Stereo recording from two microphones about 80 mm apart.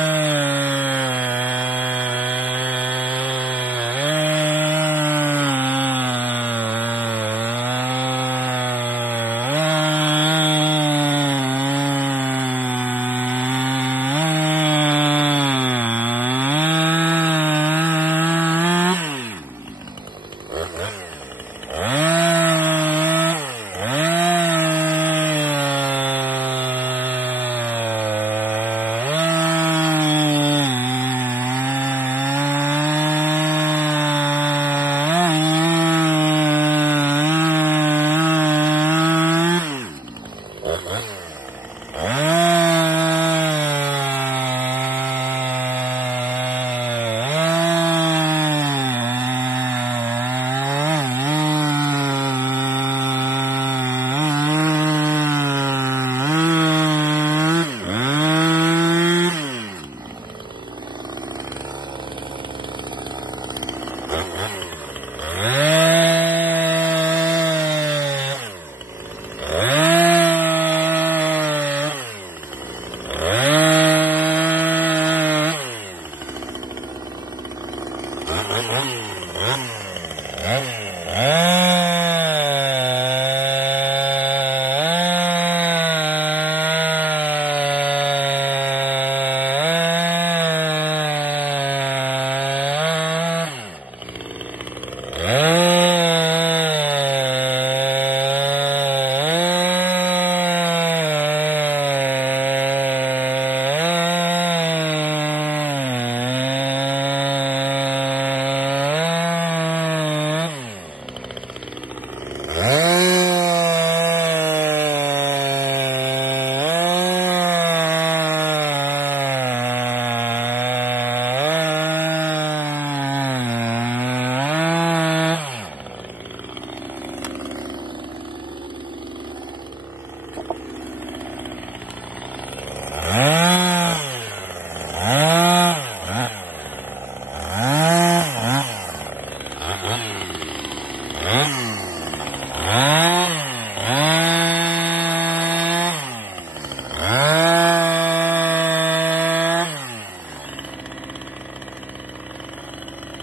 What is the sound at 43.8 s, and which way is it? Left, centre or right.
Sawing, right.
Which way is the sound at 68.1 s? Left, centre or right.
Right.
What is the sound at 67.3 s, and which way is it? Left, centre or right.
Wood, right.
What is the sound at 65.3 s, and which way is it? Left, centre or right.
Chainsaw, right.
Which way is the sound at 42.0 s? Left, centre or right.
Right.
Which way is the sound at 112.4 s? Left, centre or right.
Right.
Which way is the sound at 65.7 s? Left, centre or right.
Right.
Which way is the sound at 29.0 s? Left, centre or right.
Right.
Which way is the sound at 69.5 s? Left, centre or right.
Right.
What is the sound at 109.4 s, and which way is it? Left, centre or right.
Wood, right.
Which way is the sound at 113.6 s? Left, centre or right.
Right.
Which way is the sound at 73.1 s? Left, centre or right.
Right.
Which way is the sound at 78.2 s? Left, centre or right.
Right.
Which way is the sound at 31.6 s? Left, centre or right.
Right.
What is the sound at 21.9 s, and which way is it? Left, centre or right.
Wood, right.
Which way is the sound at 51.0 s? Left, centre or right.
Right.